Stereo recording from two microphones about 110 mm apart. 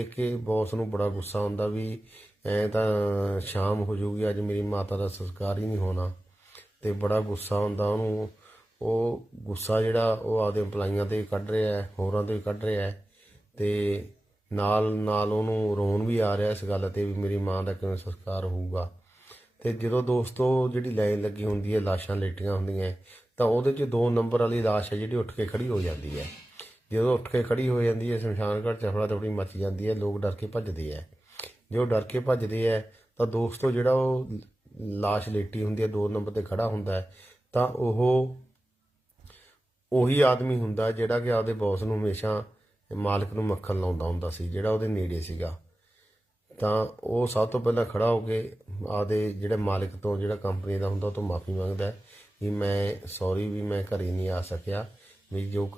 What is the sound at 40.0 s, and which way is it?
Speech, 20° left (ahead or behind).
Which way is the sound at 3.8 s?
5° left (ahead or behind).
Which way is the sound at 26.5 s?
20° left (ahead or behind).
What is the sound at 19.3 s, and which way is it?
Speech, 15° left (ahead or behind).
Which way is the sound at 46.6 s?
20° left (ahead or behind).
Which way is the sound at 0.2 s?
20° left (ahead or behind).